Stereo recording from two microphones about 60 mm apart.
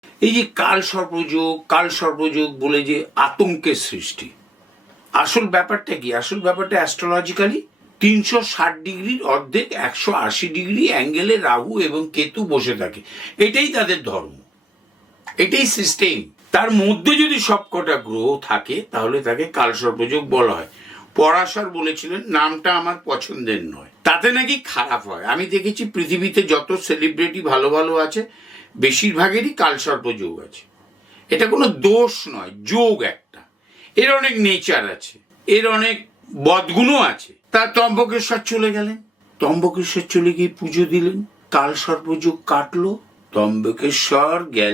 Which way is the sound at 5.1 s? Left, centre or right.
Centre.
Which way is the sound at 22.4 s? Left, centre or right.
Centre.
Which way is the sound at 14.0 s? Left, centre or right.
Centre.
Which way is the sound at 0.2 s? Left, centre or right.
Centre.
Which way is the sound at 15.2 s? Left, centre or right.
Centre.